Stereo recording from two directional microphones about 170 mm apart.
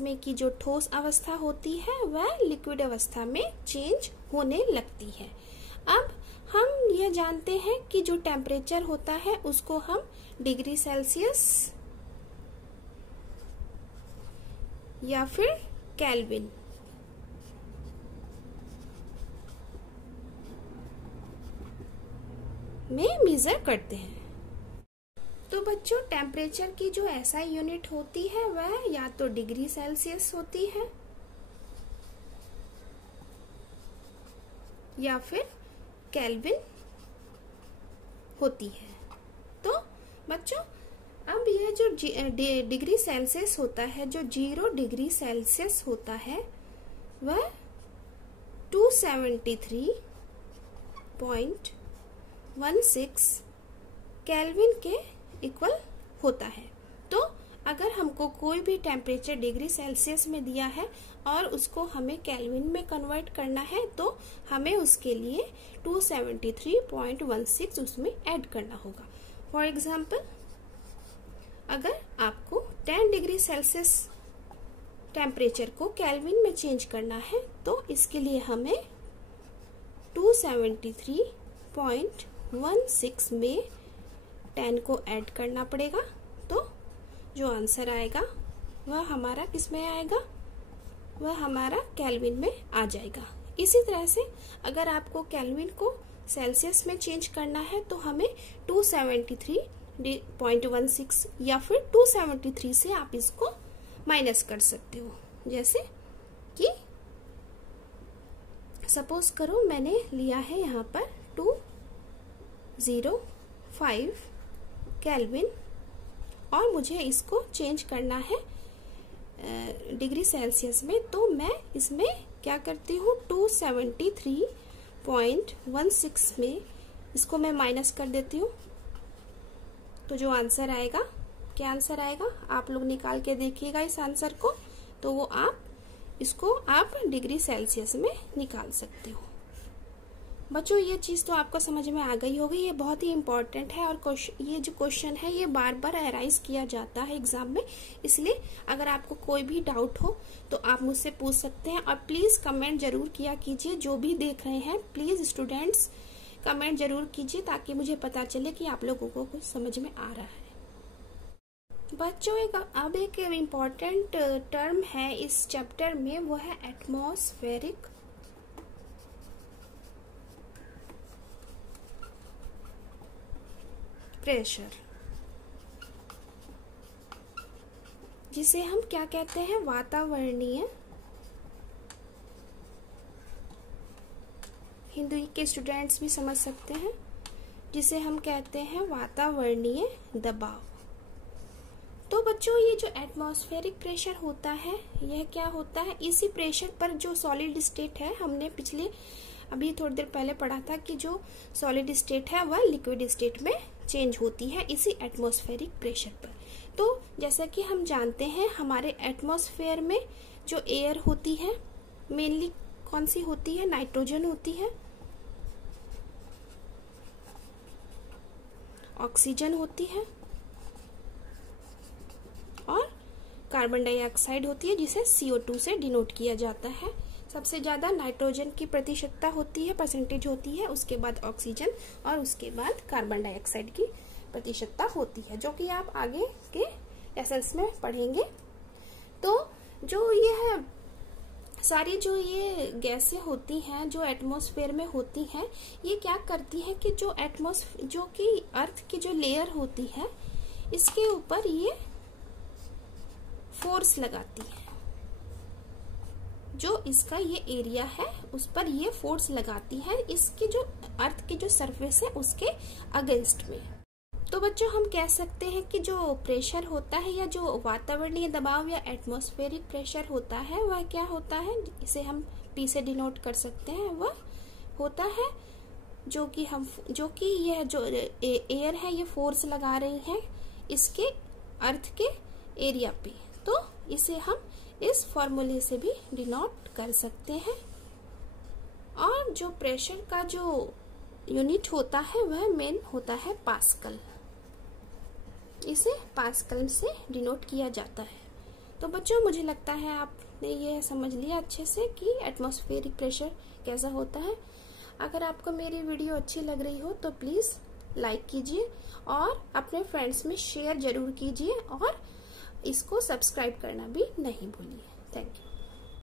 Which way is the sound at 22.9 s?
35° left (ahead or behind).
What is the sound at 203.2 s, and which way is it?
A woman's voice, 45° left (ahead or behind).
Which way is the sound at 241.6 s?
30° left (ahead or behind).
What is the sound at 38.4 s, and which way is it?
A woman's voice, 50° left (ahead or behind).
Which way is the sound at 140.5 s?
30° left (ahead or behind).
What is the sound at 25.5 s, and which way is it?
Speech, 55° left (ahead or behind).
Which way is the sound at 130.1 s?
35° left (ahead or behind).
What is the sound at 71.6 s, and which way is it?
A woman's voice, 45° left (ahead or behind).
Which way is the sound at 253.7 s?
35° left (ahead or behind).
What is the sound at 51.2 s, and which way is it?
A woman's voice, 50° left (ahead or behind).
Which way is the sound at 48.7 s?
55° left (ahead or behind).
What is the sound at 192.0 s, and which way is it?
A woman's voice, 40° left (ahead or behind).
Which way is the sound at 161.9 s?
35° left (ahead or behind).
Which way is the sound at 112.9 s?
50° left (ahead or behind).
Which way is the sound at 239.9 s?
10° left (ahead or behind).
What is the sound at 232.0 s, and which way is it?
A woman's voice, 60° left (ahead or behind).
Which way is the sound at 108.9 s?
50° left (ahead or behind).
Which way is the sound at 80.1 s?
40° left (ahead or behind).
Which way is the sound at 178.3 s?
40° left (ahead or behind).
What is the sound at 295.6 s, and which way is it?
A woman's voice, 25° left (ahead or behind).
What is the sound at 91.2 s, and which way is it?
A woman's voice, 40° left (ahead or behind).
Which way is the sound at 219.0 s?
40° left (ahead or behind).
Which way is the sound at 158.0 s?
35° left (ahead or behind).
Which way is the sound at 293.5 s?
25° left (ahead or behind).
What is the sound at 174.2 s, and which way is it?
Speech, 50° left (ahead or behind).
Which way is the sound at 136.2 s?
40° left (ahead or behind).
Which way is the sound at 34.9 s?
50° left (ahead or behind).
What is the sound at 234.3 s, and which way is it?
A woman's voice, 20° left (ahead or behind).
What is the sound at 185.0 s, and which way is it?
A woman's voice, 45° left (ahead or behind).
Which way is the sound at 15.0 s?
45° left (ahead or behind).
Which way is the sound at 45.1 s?
50° left (ahead or behind).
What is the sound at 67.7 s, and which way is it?
A woman's voice, 35° left (ahead or behind).